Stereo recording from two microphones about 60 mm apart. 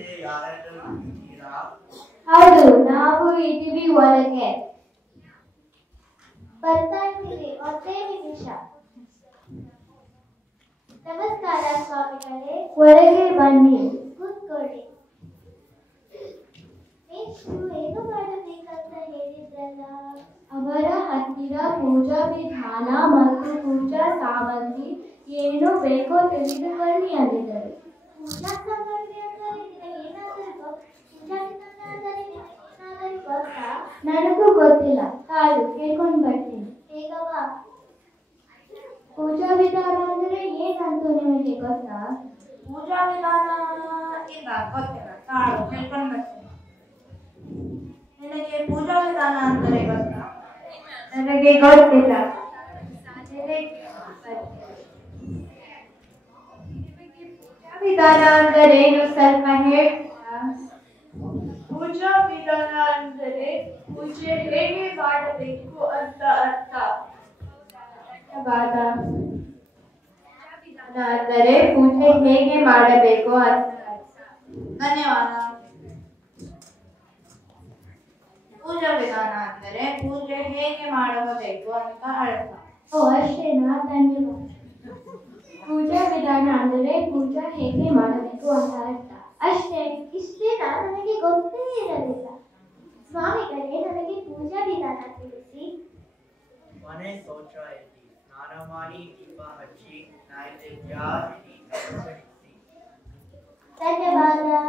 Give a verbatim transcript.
ಹೌದು, ನಾವು ಇದೀವಿ ಒಳಗೆ. ಬರ್ತಾ ಇದ್ದೀವಿ, ಒಂದೇ ನಿಮಿಷ. ನಮಸ್ಕಾರ ಸ್ವಾಮಿಗಳೇ, ಒಳಗೆ ಬನ್ನಿ, ಕೂತ್ಕೊಳ್ಳಿ. ಏನು ಮಾಡಬೇಕಂತ ಹೇಳಿದ್ರಲ್ಲ? ಅವರ ಹತ್ತಿರ ಪೂಜಾ ವಿಧಾನ ಮತ್ತು ಪೂಜಾ ಸಾಮಗ್ರಿ ಏನು ಬೇಕೋ ತಿಳಿದುಕೊಳ್ಳಿ ಅಂದಿದ್ದರು. ಪೂಜಾ ಸಾಮಗ್ರಿ ನನಗೂ ಗೊತ್ತಿಲ್ಲ, ತಾಳು ಕೇಳ್ಕೊಂಡು ಬರ್ತೀನಿ. ಬೇಗವಾ. ಪೂಜಾ ವಿಧಾನ ಅಂದ್ರೆ ಏನಂತ ನಿಮಗೆ ಗೊತ್ತಾ? ಪೂಜಾ ವಿಧಾನ ಇಲ್ಲ, ಗೊತ್ತಿಲ್ಲ, ತಾಳು ಕೇಳ್ಕೊಂಡು ಬರ್ತೀನಿ. ನಿನಗೆ ಪೂಜಾ ವಿಧಾನ ಅಂದರೆ ಗೊತ್ತಾ? ನನಗೆ ಗೊತ್ತಿಲ್ಲ. ಪೂಜಾ ವಿಧಾನ ಅಂದರೇನು ಸ್ವಲ್ಪ ಹೇಳ್ತೀರಾ? ಪೂಜಾ ವಿಧಾನ ಅಂದರೆ ಪೂಜೆ ಹೇಗೆ ಮಾಡಬೇಕು ಅಂತ ಅರ್ಥ. ಅಂದರೆ ಪೂಜೆ ಹೇಗೆ ಮಾಡಬೇಕು ಅಂತ ಅರ್ಥ. ಧನ್ಯವಾದ. ಪೂಜಾ ವಿಧಾನ ಅಂದರೆ ಪೂಜೆ ಹೇಗೆ ಮಾಡಬೇಕು ಅಂತ ಅರ್ಥ. ಓ ಅಷ್ಟೇನಾ? ಧನ್ಯವಾದ. ಪೂಜಾ ವಿಧಾನ ಅಂದರೆ ಪೂಜಾ ಹೇಗೆ ಮಾಡಬೇಕು ಅಂತ ಅರ್ಥ. ಅಷ್ಟೇ? ಇಷ್ಟೇನಾ? ನನಗೆ ಗೊತ್ತೇ ಇರಲಿಲ್ಲ. ಸ್ವಾಮಿಗಳೇ, ನನಗೆ ಪೂಜಾ ವಿಧಾನ ತಿಳಿಸಿ. ಮನೆ ಶೌಚ ಎತ್ತಿ, ಸ್ನಾನ ಮಾಡಿ, ದೀಪ ಹಚ್ಚಿ, ನೈವೇದ್ಯ ಧನ್ಯವಾದ.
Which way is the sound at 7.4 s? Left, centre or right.
Right.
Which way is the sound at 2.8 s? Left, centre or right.
Right.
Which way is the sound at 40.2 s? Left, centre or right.
Right.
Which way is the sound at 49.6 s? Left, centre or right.
Right.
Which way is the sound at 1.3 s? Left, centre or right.
Right.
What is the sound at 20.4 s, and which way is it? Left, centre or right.
Child singing, centre.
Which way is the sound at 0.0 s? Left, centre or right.
Right.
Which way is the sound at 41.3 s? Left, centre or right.
Centre.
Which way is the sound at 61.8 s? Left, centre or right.
Right.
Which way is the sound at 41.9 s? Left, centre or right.
Centre.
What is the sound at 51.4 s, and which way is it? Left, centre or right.
A woman's voice, right.